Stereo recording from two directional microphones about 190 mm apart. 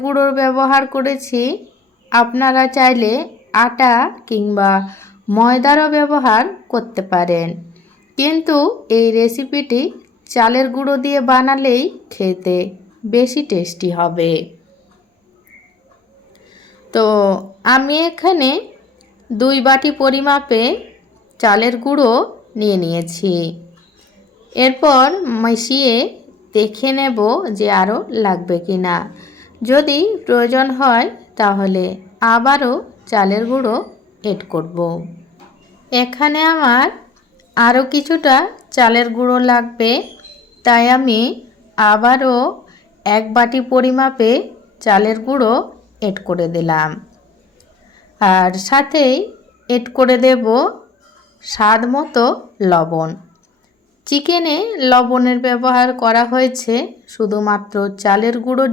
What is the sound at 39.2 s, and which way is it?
A woman's voice, 20° left (ahead or behind).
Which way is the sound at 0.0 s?
15° left (ahead or behind).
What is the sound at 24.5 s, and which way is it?
A woman's voice, 20° left (ahead or behind).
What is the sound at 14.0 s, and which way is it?
Speech, 30° left (ahead or behind).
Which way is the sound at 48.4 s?
20° left (ahead or behind).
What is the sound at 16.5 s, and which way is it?
A woman's voice, 20° left (ahead or behind).